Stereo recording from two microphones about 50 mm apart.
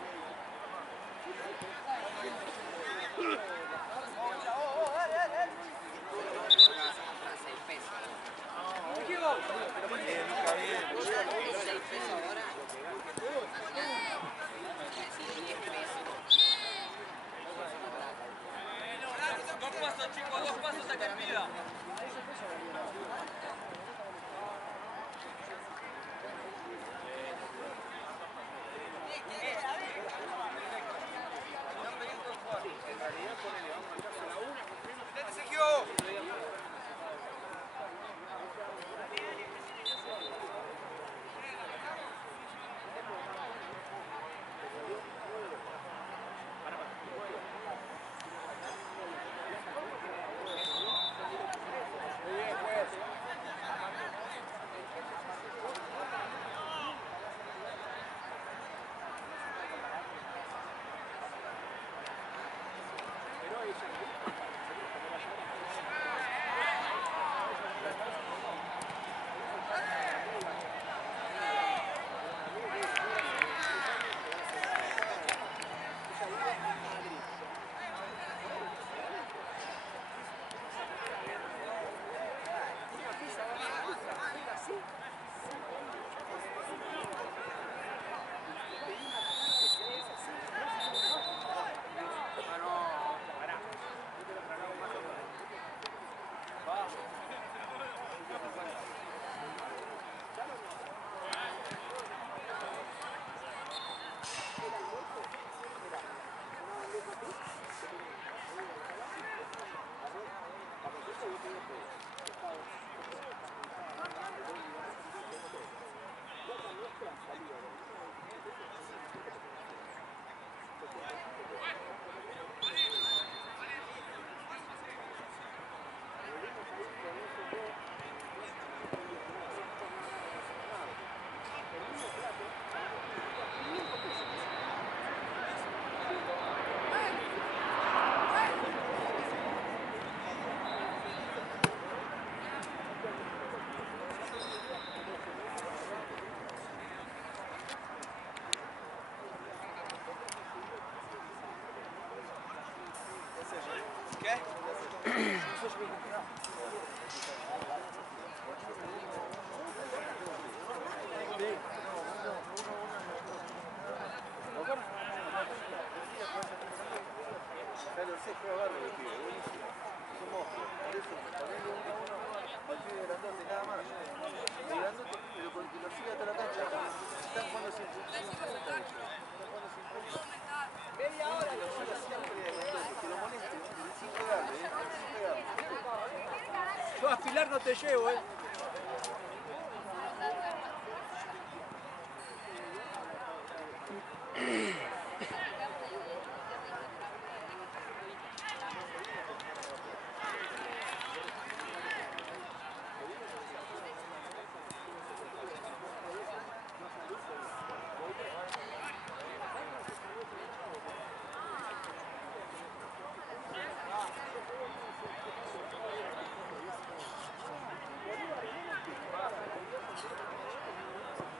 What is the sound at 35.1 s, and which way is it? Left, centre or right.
Basketball bounce, centre.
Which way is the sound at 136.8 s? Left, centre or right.
Left.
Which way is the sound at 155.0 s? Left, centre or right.
Centre.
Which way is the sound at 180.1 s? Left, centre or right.
Centre.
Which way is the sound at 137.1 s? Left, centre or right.
Centre.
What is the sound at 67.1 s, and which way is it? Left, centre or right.
Run, centre.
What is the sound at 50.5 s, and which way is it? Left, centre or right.
Basketball bounce, centre.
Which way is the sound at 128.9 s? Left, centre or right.
Centre.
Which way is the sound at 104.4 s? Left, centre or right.
Centre.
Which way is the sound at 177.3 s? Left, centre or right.
Centre.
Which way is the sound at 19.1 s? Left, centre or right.
Centre.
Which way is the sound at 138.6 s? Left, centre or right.
Centre.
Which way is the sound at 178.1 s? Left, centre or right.
Centre.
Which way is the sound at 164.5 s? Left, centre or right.
Centre.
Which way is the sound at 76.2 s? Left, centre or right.
Centre.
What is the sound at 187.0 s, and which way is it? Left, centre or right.
Speech, centre.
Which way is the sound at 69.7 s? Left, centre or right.
Centre.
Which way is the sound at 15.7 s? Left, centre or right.
Centre.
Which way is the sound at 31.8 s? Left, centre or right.
Centre.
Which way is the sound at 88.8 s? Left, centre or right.
Centre.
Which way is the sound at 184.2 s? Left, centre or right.
Centre.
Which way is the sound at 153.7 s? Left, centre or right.
Centre.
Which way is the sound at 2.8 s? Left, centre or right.
Centre.